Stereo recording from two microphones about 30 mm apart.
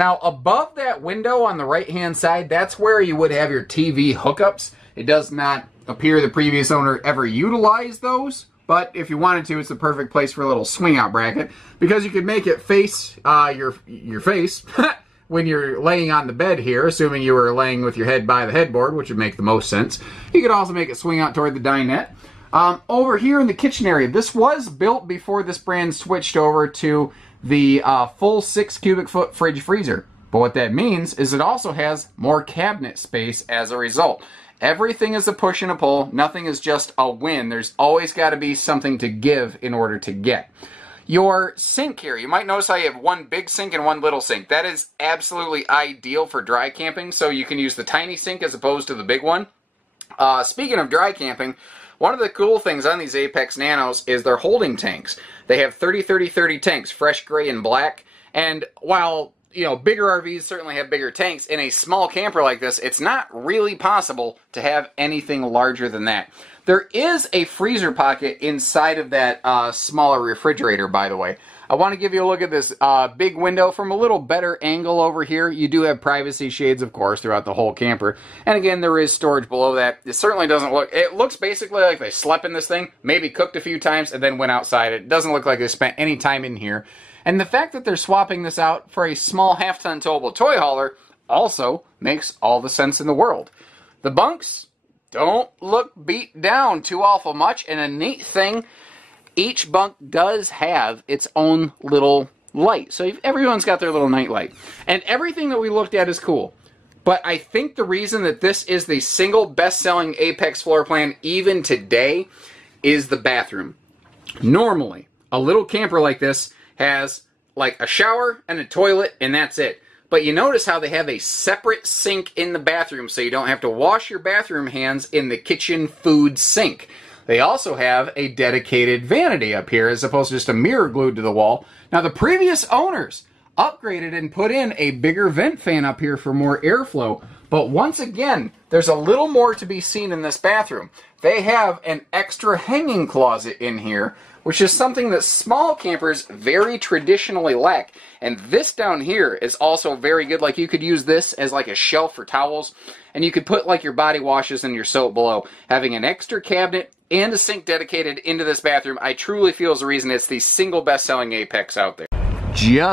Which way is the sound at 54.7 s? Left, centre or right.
Right.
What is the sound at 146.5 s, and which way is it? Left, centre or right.
Speech, right.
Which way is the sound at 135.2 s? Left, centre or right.
Right.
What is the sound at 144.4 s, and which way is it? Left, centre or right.
Speech, right.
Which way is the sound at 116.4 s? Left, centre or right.
Right.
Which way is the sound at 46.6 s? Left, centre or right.
Right.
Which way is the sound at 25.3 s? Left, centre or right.
Right.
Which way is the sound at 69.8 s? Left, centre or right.
Right.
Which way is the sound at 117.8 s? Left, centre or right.
Right.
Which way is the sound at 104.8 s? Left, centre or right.
Right.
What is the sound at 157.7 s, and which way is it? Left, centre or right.
Speech, right.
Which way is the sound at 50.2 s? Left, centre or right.
Right.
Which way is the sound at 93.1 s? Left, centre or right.
Right.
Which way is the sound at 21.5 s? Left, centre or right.
Centre.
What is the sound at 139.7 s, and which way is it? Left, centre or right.
Speech, right.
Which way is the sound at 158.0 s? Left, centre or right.
Right.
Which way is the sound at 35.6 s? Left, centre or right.
Right.